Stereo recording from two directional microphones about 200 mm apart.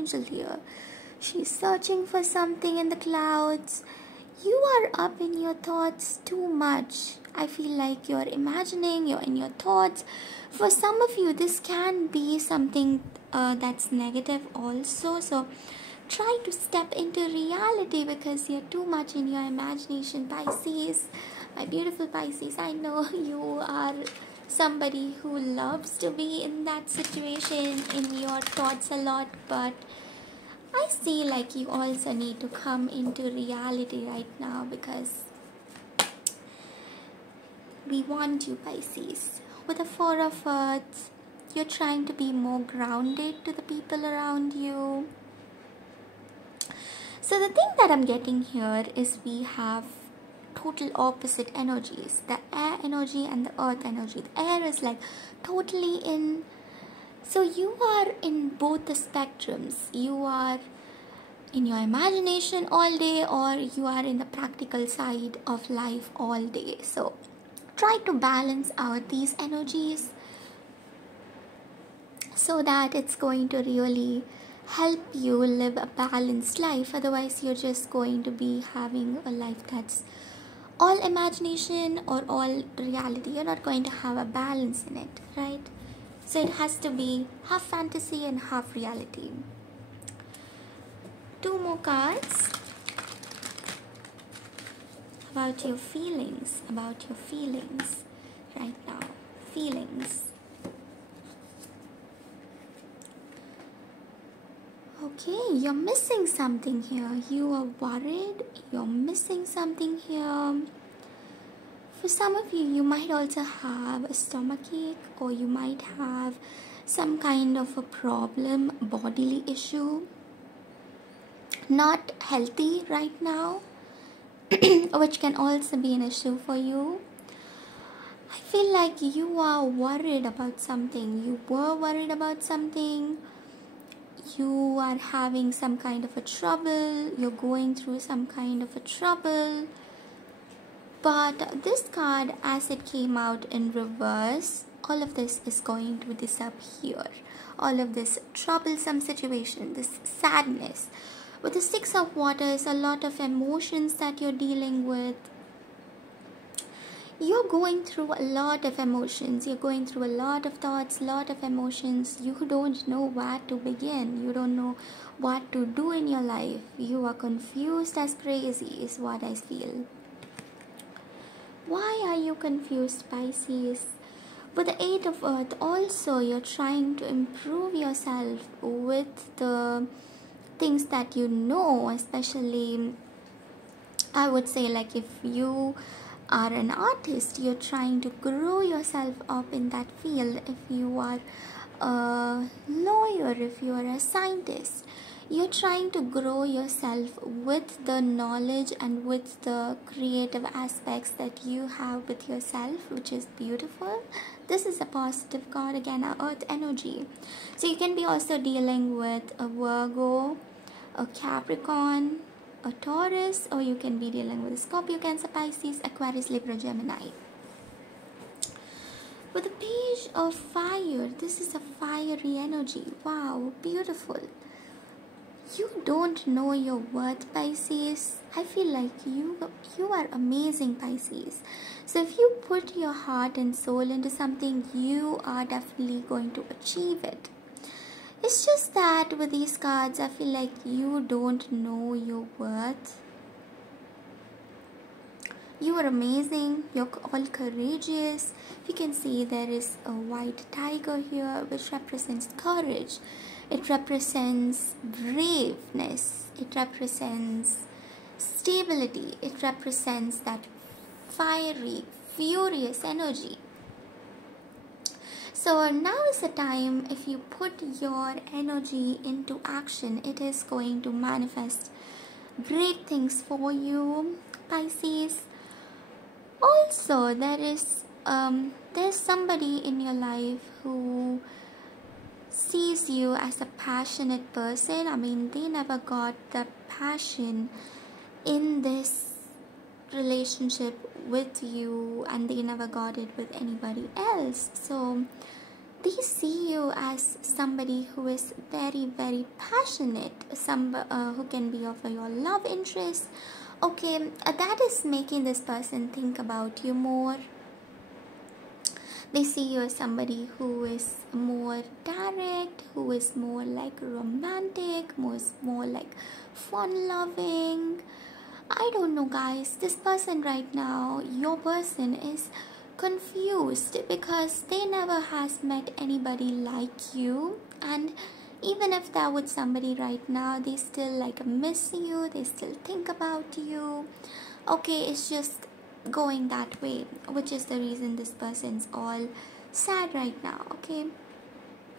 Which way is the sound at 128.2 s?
20° right (ahead or behind).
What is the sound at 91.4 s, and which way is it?
Crumpling, 30° right (ahead or behind).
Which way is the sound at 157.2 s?
20° right (ahead or behind).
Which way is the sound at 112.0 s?
20° right (ahead or behind).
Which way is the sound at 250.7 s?
15° right (ahead or behind).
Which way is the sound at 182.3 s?
20° right (ahead or behind).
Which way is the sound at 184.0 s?
20° right (ahead or behind).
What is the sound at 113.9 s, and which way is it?
A woman's voice, 20° right (ahead or behind).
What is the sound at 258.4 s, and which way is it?
A woman's voice, 20° right (ahead or behind).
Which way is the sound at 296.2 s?
20° right (ahead or behind).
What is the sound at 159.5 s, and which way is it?
Speech, 20° right (ahead or behind).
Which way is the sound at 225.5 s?
20° right (ahead or behind).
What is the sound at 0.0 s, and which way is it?
A woman's voice, 15° right (ahead or behind).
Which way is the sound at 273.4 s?
20° right (ahead or behind).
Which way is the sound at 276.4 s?
20° right (ahead or behind).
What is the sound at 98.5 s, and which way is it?
A woman's voice, 25° right (ahead or behind).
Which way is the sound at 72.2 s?
20° right (ahead or behind).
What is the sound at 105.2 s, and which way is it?
A woman's voice, 20° right (ahead or behind).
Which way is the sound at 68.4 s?
20° right (ahead or behind).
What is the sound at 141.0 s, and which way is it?
A woman's voice, 20° right (ahead or behind).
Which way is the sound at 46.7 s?
25° right (ahead or behind).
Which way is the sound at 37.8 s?
25° right (ahead or behind).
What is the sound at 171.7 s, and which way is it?
Speech, 20° right (ahead or behind).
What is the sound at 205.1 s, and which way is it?
A woman's voice, 20° right (ahead or behind).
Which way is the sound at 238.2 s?
20° right (ahead or behind).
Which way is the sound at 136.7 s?
25° right (ahead or behind).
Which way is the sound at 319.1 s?
20° right (ahead or behind).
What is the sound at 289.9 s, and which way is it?
A woman's voice, 20° right (ahead or behind).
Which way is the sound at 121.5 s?
20° right (ahead or behind).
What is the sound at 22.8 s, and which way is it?
A woman's voice, 20° right (ahead or behind).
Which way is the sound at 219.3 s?
25° right (ahead or behind).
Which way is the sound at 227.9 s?
20° right (ahead or behind).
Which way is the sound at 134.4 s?
20° right (ahead or behind).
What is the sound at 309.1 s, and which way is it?
A woman's voice, 20° right (ahead or behind).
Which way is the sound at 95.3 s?
25° right (ahead or behind).